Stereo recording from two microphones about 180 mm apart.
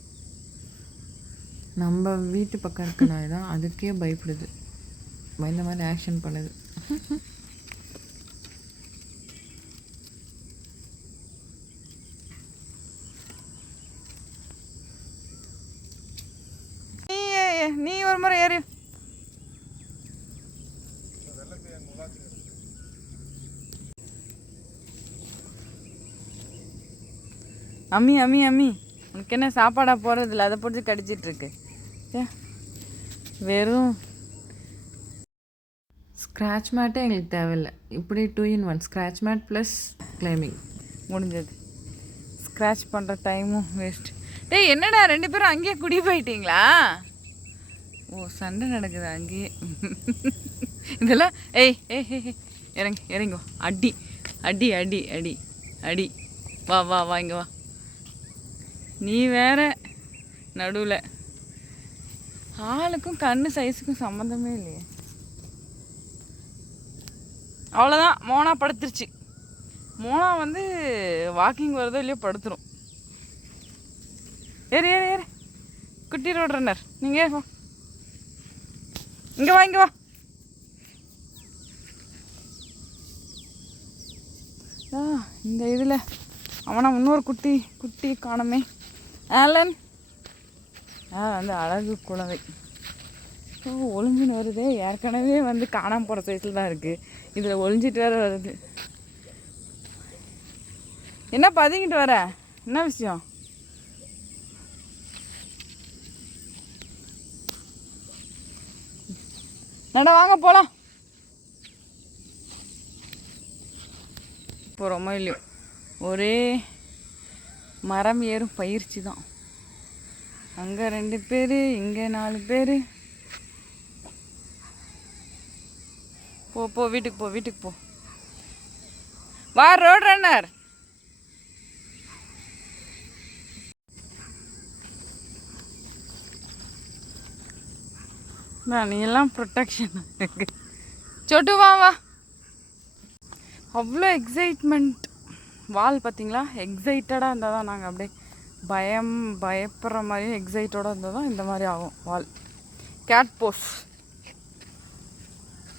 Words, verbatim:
நம்ம வீட்டு பக்கம் இருக்க நாய் தான் அதுக்கே பயப்படுது, பயந்த மாதிரி ஆக்ஷன் பண்ணுது. நீ ஒரு முறை ஏறி அம்மி அம்மி அம்மி உனக்கு என்ன சாப்பாடாக போகிறதில்ல, அதை பிடிச்சி கடிச்சிட்ருக்கு. ஏ வெறும் ஸ்க்ராட்ச் மேட்டே எங்களுக்கு தேவையில்லை, இப்படி two in one scratch mat plus climbing முடிஞ்சது. ஸ்க்ராட்ச் பண்ணுற டைமும் வேஸ்ட். டேய் என்னடா ரெண்டு பேரும் அங்கேயே குடி போயிட்டீங்களா? ஓ சண்டை நடக்குது அங்கேயே. இதெல்லாம் ஏய் ஏய் ஏய் இறங்கி இறங்கி வா, அடி அடி அடி அடி அடி வா வா வா இங்கே வா. நீ வேற நடுவில் ஆளுக்கும் கண்ணு சைஸுக்கும் சம்மந்தமே இல்லையே. அவ்வளோதான், மோனா படுத்துருச்சு. மோனா வந்து வாக்கிங் வரதோ இல்லையோ படுத்துரும். ஏறு ஏறு ஏறு குட்டி ரோட் ரன்னர், நீங்கள் வா இங்கே வா இங்கே வா. ஆ இந்த இதில் அவனா இன்னொரு குட்டி குட்டி காணுமே. ஆலன் ஆ வந்து அழகு குழவை. ஓ ஒளிஞ்சின்னு வருது, ஏற்கனவே வந்து காணாமல் போகிற சைஸில் தான் இருக்குது, இதில் ஒளிஞ்சிட்டு வேறு வருது. என்ன பதுங்கிட்டு வர, என்ன விஷயம்? நட வாங்க போகலாம். போகிறோமோ இல்லையோ ஒரே மரம் ஏறும் பயிற்சி தான். அங்கே ரெண்டு பேர், இங்கே நாலு பேர். போ போ வீட்டுக்கு போ வீட்டுக்கு போ. வா ரோட் ரன்னர். நீ எல்லாம் ப்ரொடெக்ஷன். சொட்டு வா வா. அவ்வளோ எக்ஸைட்மெண்ட். வால் பார்த்தீங்களா, எக்ஸைட்டடாக இருந்தால் தான் நாங்கள் அப்படியே பயம் பயப்படுற மாதிரியும் எக்ஸைட்டோடு இருந்தால் தான் இந்த மாதிரி ஆகும் வால். கேட் போஸ்.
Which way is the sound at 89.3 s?
15° left (ahead or behind).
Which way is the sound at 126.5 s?
Centre (ahead or behind).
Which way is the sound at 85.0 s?
5° left (ahead or behind).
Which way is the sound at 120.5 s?
Centre (ahead or behind).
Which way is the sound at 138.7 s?
10° left (ahead or behind).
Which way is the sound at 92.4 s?
55° right (ahead or behind).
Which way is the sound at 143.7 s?
5° left (ahead or behind).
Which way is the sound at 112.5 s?
40° right (ahead or behind).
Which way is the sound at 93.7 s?
20° left (ahead or behind).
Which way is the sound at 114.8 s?
5° left (ahead or behind).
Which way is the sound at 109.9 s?
20° left (ahead or behind).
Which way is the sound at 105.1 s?
50° right (ahead or behind).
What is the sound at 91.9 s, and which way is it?
Speech, centre (ahead or behind).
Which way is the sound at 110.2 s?
35° left (ahead or behind).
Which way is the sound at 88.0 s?
15° left (ahead or behind).